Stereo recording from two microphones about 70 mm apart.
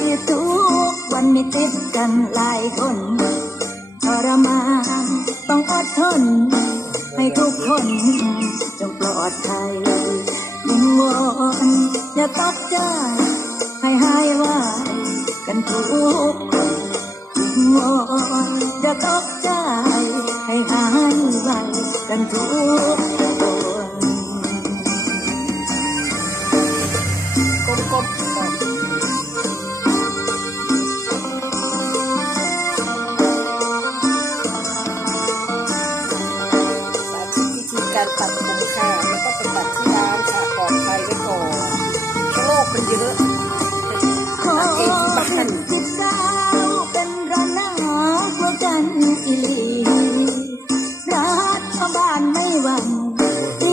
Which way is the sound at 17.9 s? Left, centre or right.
Left.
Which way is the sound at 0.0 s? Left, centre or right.
Left.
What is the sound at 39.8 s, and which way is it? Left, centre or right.
Music, left.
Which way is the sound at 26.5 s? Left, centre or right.
Left.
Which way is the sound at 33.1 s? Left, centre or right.
Left.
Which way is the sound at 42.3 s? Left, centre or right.
Left.